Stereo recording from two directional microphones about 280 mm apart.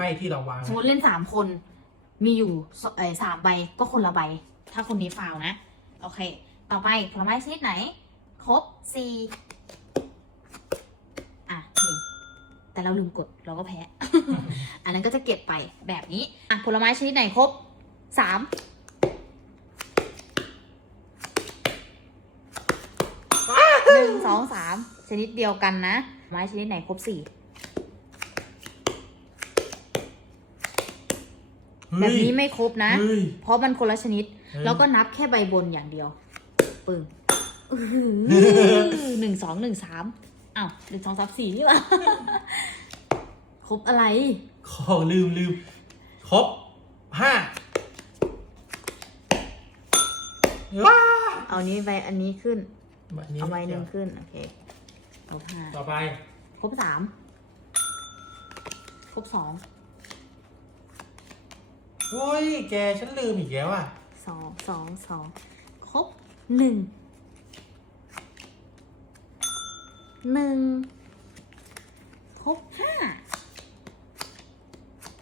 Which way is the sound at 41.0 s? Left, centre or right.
Left.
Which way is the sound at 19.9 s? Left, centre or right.
Centre.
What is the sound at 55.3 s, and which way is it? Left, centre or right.
Speech, left.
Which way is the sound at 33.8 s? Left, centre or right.
Right.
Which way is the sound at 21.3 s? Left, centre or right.
Centre.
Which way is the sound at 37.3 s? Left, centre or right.
Centre.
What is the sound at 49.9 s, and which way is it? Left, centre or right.
Ding, centre.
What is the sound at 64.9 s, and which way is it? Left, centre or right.
Speech, left.